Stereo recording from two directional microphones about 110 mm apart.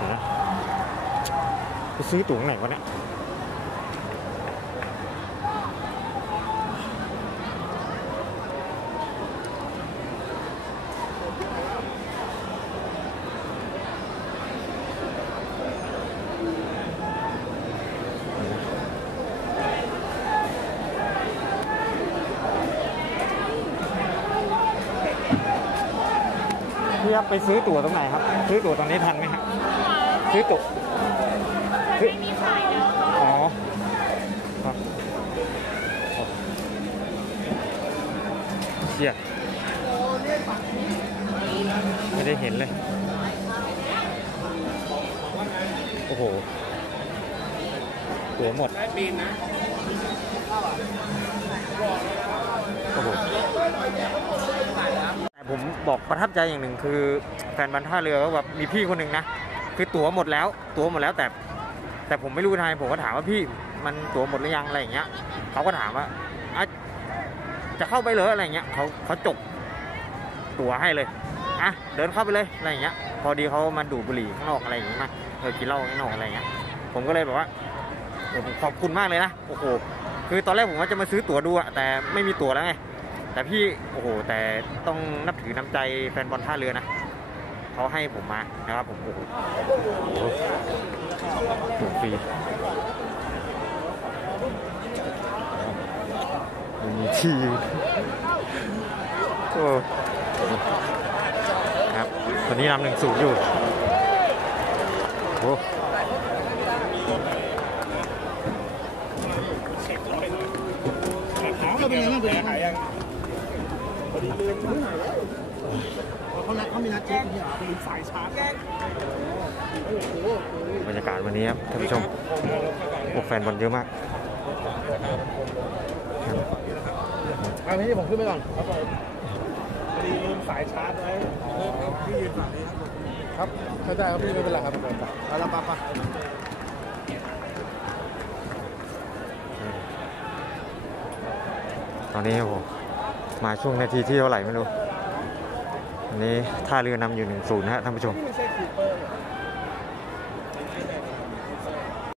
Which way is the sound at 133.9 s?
35° left (ahead or behind).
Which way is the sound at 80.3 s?
10° left (ahead or behind).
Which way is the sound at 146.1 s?
25° left (ahead or behind).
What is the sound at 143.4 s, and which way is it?
Speech, 30° left (ahead or behind).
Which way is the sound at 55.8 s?
5° left (ahead or behind).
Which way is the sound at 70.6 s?
5° left (ahead or behind).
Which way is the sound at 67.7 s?
10° left (ahead or behind).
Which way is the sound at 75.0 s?
5° right (ahead or behind).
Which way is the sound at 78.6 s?
Centre (ahead or behind).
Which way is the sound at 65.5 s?
10° left (ahead or behind).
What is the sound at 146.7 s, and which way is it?
Speech, 15° left (ahead or behind).